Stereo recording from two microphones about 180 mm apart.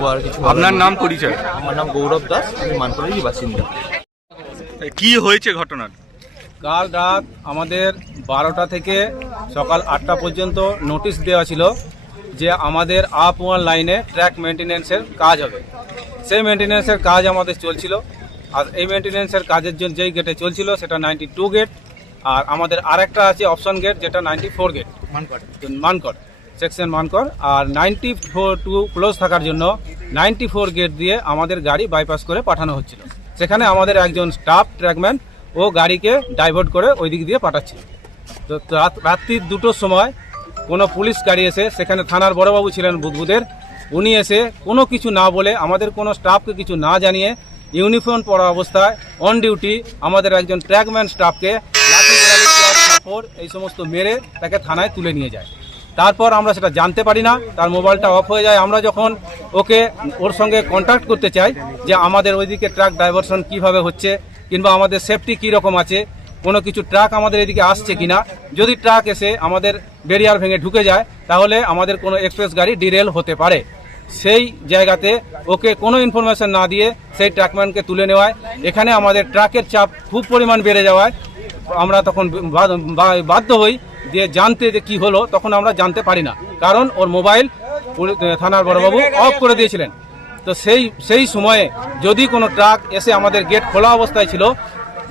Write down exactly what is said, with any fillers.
আপনার নাম পরিচয়? আমার নাম গৌরব দাস, আমি মানকড়ির বাসিন্দা। কি হয়েছে ঘটনা? কাল রাত আমাদের বারোটা থেকে সকাল আটটা পর্যন্ত নোটিশ দেওয়া ছিল যে আমাদের আপ ওয়ান লাইনে ট্র্যাক মেনটেন্যান্সের কাজ হবে। সেই মেনটেন্যান্সের কাজ আমাদের চলছিল, আর এই মেনটেন্যান্সের কাজের জন্য যেই গেটে চলছিল সেটা নাইনটি টু গেট, আর আমাদের আরেকটা আছে অপশন গেট যেটা ninety four gate Mankad Mankad section Mankad. আর নাইনটি ফোর টু ক্লোজ থাকার জন্য নাইনটি ফোর গেট দিয়ে আমাদের গাড়ি বাইপাস করে পাঠানো হচ্ছিল। সেখানে আমাদের একজন স্টাফ ট্র্যাকম্যান ও গাড়িকে ডাইভার্ট করে ওই দিক দিয়ে পাঠাচ্ছিল। তো রাত্রির দুটোর সময় কোনো পুলিশ গাড়ি এসে, সেখানে থানার বড়বাবু ছিলেন বুদবুদের, উনি এসে কোনো কিছু না বলে, আমাদের কোনো স্টাফকে কিছু না জানিয়ে ইউনিফর্ম পরা অবস্থায় অন ডিউটি আমাদের একজন ট্র্যাকম্যান স্টাফকে লাঠি থাপ্পড় এই সমস্ত মেরে তাকে থানায় তুলে নিয়ে যায়। তারপর আমরা সেটা জানতে পারি না, তার মোবাইলটা অফ হয়ে যায়। আমরা যখন ওকে ওর সঙ্গে কন্ট্যাক্ট করতে চাই যে আমাদের ওইদিকে ট্রাক ডাইভারশন কিভাবে হচ্ছে কিংবা আমাদের সেফটি কী রকম আছে, কোনো কিছু ট্রাক আমাদের এদিকে আসছে কিনা, যদি ট্রাক এসে আমাদের ব্যারিয়ার ভেঙে ঢুকে যায় তাহলে আমাদের কোনো এক্সপ্রেস গাড়ি ডিরেল হতে পারে। সেই জায়গাতে ওকে কোনো ইনফরমেশন না দিয়ে সেই ট্রাকম্যানকে তুলে নেওয়ায় এখানে আমাদের ট্রাকের চাপ খুব পরিমাণ বেড়ে যাওয়ায় আমরা তখন বাধ্য হই যে জানতে যে কী হলো। তখন আমরা জানতে পারি না, কারণ ওর মোবাইল থানার বড়বাবু অফ করে দিয়েছিলেন। তো সেই সেই সময়ে যদি কোনো ট্রাক এসে আমাদের গেট খোলা অবস্থায় ছিল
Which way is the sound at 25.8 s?
30° left (ahead or behind).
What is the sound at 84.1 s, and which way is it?
Speech, 30° left (ahead or behind).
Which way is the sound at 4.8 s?
Centre (ahead or behind).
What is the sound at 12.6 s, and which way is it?
Speech, 30° left (ahead or behind).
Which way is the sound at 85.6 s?
30° left (ahead or behind).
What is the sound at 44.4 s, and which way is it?
A man's voice, 30° left (ahead or behind).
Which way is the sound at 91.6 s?
30° left (ahead or behind).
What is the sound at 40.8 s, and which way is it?
A man's voice, 35° left (ahead or behind).